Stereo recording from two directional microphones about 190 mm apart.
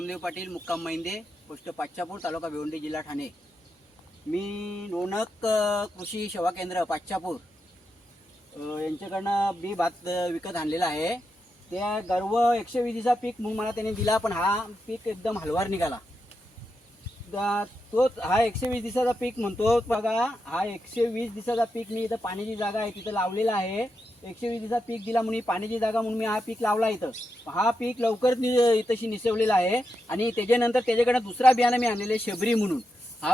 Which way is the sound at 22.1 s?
15° left (ahead or behind).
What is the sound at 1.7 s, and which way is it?
Speech, 10° left (ahead or behind).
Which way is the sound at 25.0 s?
10° left (ahead or behind).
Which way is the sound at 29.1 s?
10° left (ahead or behind).